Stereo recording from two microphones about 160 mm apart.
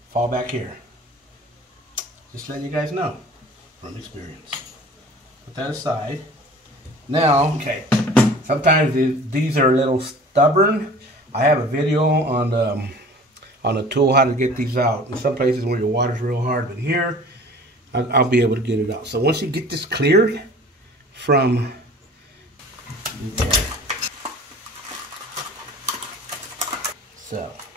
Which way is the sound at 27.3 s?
50° right (ahead or behind).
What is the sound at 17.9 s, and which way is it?
Speech, 90° right.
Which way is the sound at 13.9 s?
90° right.